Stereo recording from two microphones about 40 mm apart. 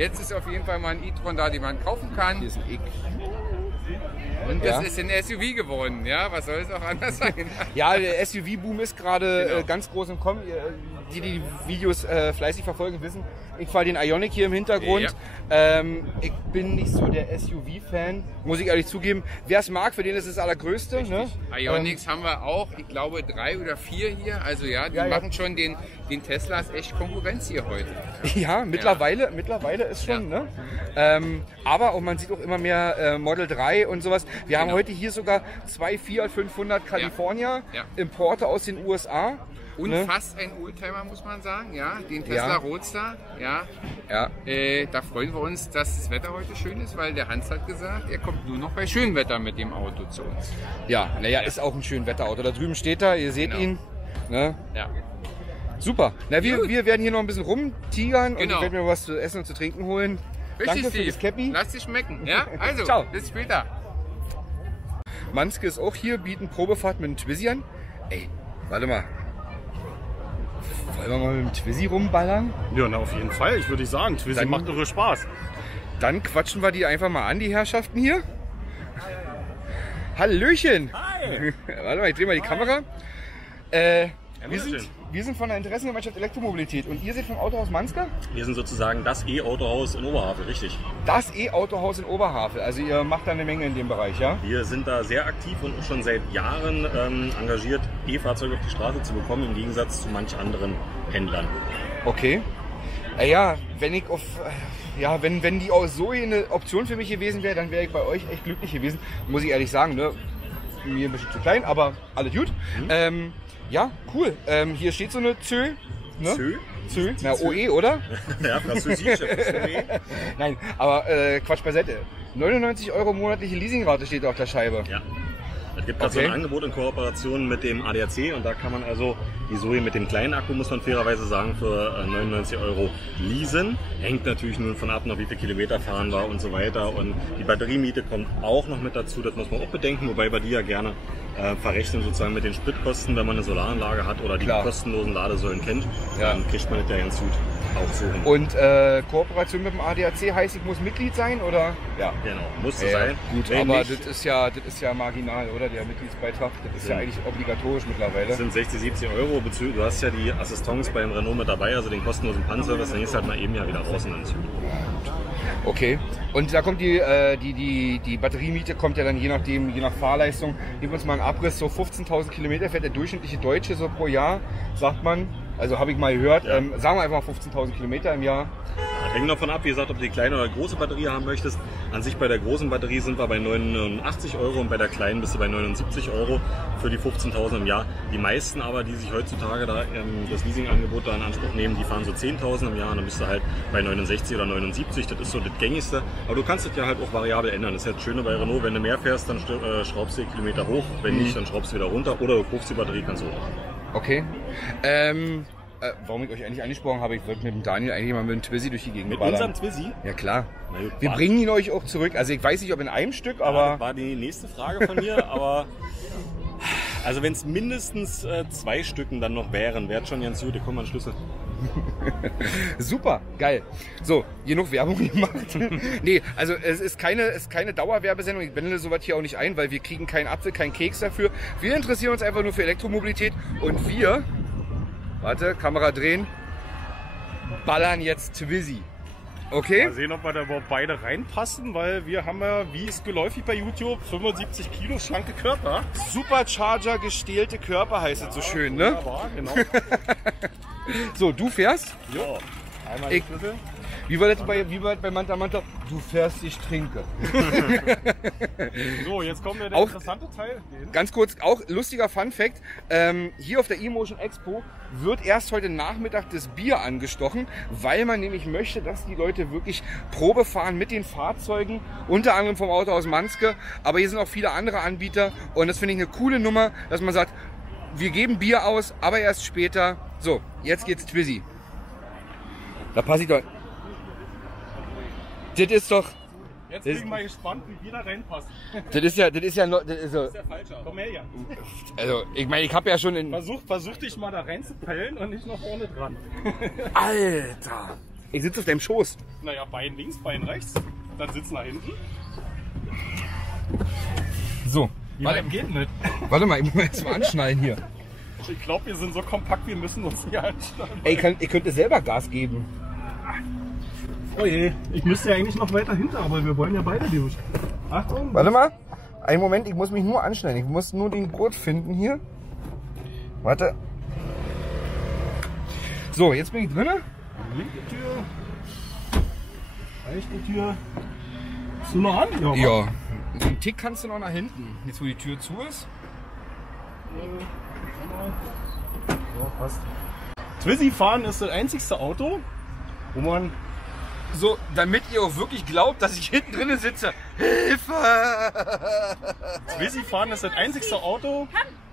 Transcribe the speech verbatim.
Jetzt ist auf jeden Fall mal ein e-tron da, den man kaufen kann. Hier ist ein X. Und das ja. ist ein S U V geworden, ja, was soll es auch anders sein? Ja, der S U V-Boom ist gerade genau. äh, ganz groß im Kommen. Die, die die Videos äh, fleißig verfolgen, wissen, ich fahre den Ioniq hier im Hintergrund. Ja. Ähm, ich bin nicht so der S U V-Fan, muss ich ehrlich zugeben. Wer es mag, für den ist es das Allergrößte. Ne? Ioniqs ähm, haben wir auch, ich glaube, drei oder vier hier. Also ja, die ja, machen ja. schon den, den Teslas echt Konkurrenz hier heute. Ja, ja mittlerweile, ja. mittlerweile ist schon. Ja. Ne? Ähm, aber auch man sieht auch immer mehr äh, Model drei und sowas. Wir genau. haben heute hier sogar zwei Fiat fünfhundert California, ja. Ja. Importe aus den U S A. Und ne? fast ein Oldtimer, muss man sagen, ja, den Tesla ja. Roadster, ja. ja. Äh, da freuen wir uns, dass das Wetter heute schön ist, weil der Hans hat gesagt, er kommt nur noch bei schönem Wetter mit dem Auto zu uns. Ja, naja, ist auch ein schönes Wetterauto. Da drüben steht er, ihr seht genau. ihn. Ne? Ja. Super. Na, wir, wir werden hier noch ein bisschen rumtigern genau. und ich werde mir was zu essen und zu trinken holen. Richtig, Danke Steve. für das Cappy. Lass dich schmecken. Ja, also, ciao. Bis später. Manske ist auch hier, bieten Probefahrt mit dem Twizy an. Ey, warte mal. Wollen wir mal mit dem Twizy rumballern? Ja, na auf jeden Fall. Ich würde sagen, Twizy dann, macht irre Spaß. Dann quatschen wir die einfach mal an, die Herrschaften hier. Hi. Hallöchen! Hi! Warte mal, ich drehe mal die Hi. Kamera. Äh, wir, sind, wir sind von der Interessengemeinschaft Elektromobilität und ihr seid vom Autohaus Manske? Wir sind sozusagen das E-Autohaus in Oberhavel, richtig. Das E-Autohaus in Oberhavel, also ihr macht da eine Menge in dem Bereich, ja? Wir sind da sehr aktiv und schon seit Jahren ähm, engagiert, E-Fahrzeuge auf die Straße zu bekommen, im Gegensatz zu manch anderen Händlern. Okay. Äh, ja, wenn ich auf... Ja, wenn, wenn die auch so eine Option für mich gewesen wäre, dann wäre ich bei euch echt glücklich gewesen, muss ich ehrlich sagen, ne? Mir ein bisschen zu klein, aber alles gut. Mhm. Ähm, ja, cool. Ähm, hier steht so eine Zö. Ne? Zö? Zö? Na, O E, oder? Ja, französisch. Nein, aber äh, Quatsch beiseite. neunundneunzig Euro monatliche Leasingrate steht auf der Scheibe. Ja. Es gibt also okay. ein Angebot in Kooperation mit dem A D A C und da kann man also die Zoe mit dem kleinen Akku, muss man fairerweise sagen, für neunundneunzig Euro leasen. Hängt natürlich nur von ab, noch wie viele Kilometer fahren wir und so weiter. Und die Batteriemiete kommt auch noch mit dazu, das muss man auch bedenken, wobei wir die ja gerne äh, verrechnen sozusagen mit den Spritkosten, wenn man eine Solaranlage hat oder die Klar. kostenlosen Ladesäulen kennt, ja. dann kriegt man das ja ganz gut auch so hin. Und äh, Kooperation mit dem A D A C heißt, ich muss Mitglied sein, oder? Ja, genau, muss äh, sein. Gut, Wenn aber nicht, das ist ja, das ist ja marginal, oder? Der Mitgliedsbeitrag, das ist sind, ja eigentlich obligatorisch mittlerweile. Das sind sechzig, siebzig Euro. Du hast ja die Assistance beim Renault mit dabei, also den kostenlosen Panzerservice, dann gehst du halt mal eben ja wieder raus und dann ist gut. Okay. Und da kommt die, äh, die, die, die Batteriemiete kommt ja dann je nachdem, je nach Fahrleistung. Geben wir uns mal einen Abriss, so fünfzehntausend Kilometer fährt der durchschnittliche Deutsche so pro Jahr, sagt man. Also habe ich mal gehört, ja. ähm, sagen wir einfach mal fünfzehntausend Kilometer im Jahr. Hängt davon ab, wie gesagt, ob du die kleine oder große Batterie haben möchtest. An sich bei der großen Batterie sind wir bei neunundachtzig Euro und bei der kleinen bist du bei neunundsiebzig Euro für die fünfzehntausend im Jahr. Die meisten aber, die sich heutzutage da, ähm, das Leasingangebot da in Anspruch nehmen, die fahren so zehntausend im Jahr und dann bist du halt bei neunundsechzig oder neunundsiebzig. Das ist so das Gängigste. Aber du kannst das ja halt auch variabel ändern. Das ist ja das Schöne bei Renault, wenn du mehr fährst, dann äh, schraubst du die Kilometer hoch. Wenn mhm. nicht, dann schraubst du wieder runter oder du kaufst die Batterie, kannst du hoch. Okay. Ähm Warum ich euch eigentlich angesprochen habe, ich wollte mit dem Daniel eigentlich mal mit dem Twizy durch die Gegend mit ballern. Mit unserem Twizy? Ja klar. Na, wir war bringen ihn euch auch zurück. Also ich weiß nicht, ob in einem Stück, aber... Ja, das war die nächste Frage von mir, aber... Also wenn es mindestens äh, zwei Stücken dann noch wären, wäre schon ganz gut. Hier kommt mal ein Schlüssel. Super, geil. So, genug Werbung gemacht. Nee, also es ist keine, es ist keine Dauerwerbesendung. Ich blende sowas hier auch nicht ein, weil wir kriegen keinen Apfel, keinen Keks dafür. Wir interessieren uns einfach nur für Elektromobilität und wir... Warte, Kamera drehen. Ballern jetzt Twizy. Okay? Mal sehen, ob wir da überhaupt beide reinpassen, weil wir haben ja, wie ist geläufig bei YouTube, fünfundsiebzig Kilo schlanke Körper. Supercharger gestählte Körper heißt ja, es so schön, ne? Wunderbar, genau. So, du fährst? Ja. Einmal die Schlüssel. Wie war das bei, wie war das bei Manta Manta? Du fährst, ich trinke. So, jetzt kommt der auch, interessante Teil. Ganz kurz, auch lustiger Fun-Fact. Ähm, hier auf der eMotion Expo wird erst heute Nachmittag das Bier angestochen, weil man nämlich möchte, dass die Leute wirklich Probe fahren mit den Fahrzeugen, unter anderem vom Autohaus Manske. Aber hier sind auch viele andere Anbieter und das finde ich eine coole Nummer, dass man sagt, wir geben Bier aus, aber erst später. So, jetzt geht's Twizy. Da passe ich doch... Das ist doch... Jetzt bin ich mal gespannt, wie wir da reinpassen. Das ist ja... Das ist ja noch... Das ist, so, das ist ja falsch, aber. Komm her, ja. Also, ich meine, ich habe ja schon in... Versuch, versuch dich mal da reinzupellen und nicht noch vorne dran. Alter! Ich sitze auf deinem Schoß. Naja, Bein links, Bein rechts. Dann sitz nach hinten. So. Wie warte, geht nicht. Warte mal, ich muss jetzt mal anschnallen hier. Ich glaube, wir sind so kompakt, wir müssen uns hier anschnallen. Ey, ich, kann, ich könnte selber Gas geben. Oh je, ich müsste ja eigentlich noch weiter hinter, aber wir wollen ja beide durch. Achtung! Warte mal, einen Moment, ich muss mich nur anschneiden. Ich muss nur den Gurt finden hier. Warte. So, jetzt bin ich drin. Linke Tür. Rechte Tür. Ist du noch an? Ja. Ja. Den Tick kannst du noch nach hinten. Jetzt, wo die Tür zu ist. So, passt. Twizy fahren ist das einzigste Auto, wo man... So, damit ihr auch wirklich glaubt, dass ich hinten drinnen sitze. Hilfe! Twizy fahren ist das einzigste Auto,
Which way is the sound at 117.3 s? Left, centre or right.
Centre.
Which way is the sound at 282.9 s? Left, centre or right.
Left.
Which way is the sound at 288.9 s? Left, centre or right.
Left.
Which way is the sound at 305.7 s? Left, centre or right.
Centre.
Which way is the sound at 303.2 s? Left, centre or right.
Centre.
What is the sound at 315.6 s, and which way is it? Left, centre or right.
Speech, left.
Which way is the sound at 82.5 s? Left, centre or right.
Centre.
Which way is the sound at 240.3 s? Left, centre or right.
Centre.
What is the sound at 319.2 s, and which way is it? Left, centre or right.
Speech, left.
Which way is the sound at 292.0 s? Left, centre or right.
Centre.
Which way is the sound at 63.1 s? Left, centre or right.
Centre.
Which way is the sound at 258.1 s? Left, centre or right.
Centre.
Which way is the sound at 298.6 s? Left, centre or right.
Centre.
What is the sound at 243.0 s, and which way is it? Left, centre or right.
Speech, centre.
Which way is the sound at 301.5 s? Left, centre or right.
Centre.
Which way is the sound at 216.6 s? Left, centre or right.
Centre.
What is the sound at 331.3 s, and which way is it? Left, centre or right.
Vehicle, centre.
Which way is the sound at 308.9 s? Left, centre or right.
Left.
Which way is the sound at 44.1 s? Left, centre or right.
Centre.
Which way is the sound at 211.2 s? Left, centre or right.
Centre.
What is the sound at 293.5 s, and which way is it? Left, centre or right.
Speech, centre.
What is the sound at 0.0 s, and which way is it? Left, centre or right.
Speech, centre.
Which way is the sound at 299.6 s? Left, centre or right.
Centre.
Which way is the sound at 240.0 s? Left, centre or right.
Left.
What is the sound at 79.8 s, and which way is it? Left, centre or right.
Speech, centre.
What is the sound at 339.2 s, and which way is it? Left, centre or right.
Vehicle, centre.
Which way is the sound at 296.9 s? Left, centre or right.
Left.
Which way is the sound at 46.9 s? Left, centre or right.
Centre.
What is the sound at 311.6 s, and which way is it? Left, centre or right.
Speech, left.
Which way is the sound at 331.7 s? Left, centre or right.
Centre.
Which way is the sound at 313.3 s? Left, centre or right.
Centre.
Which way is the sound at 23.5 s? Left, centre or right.
Centre.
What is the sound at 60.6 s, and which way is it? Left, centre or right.
Speech, centre.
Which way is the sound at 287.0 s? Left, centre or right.
Centre.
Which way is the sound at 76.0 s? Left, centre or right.
Centre.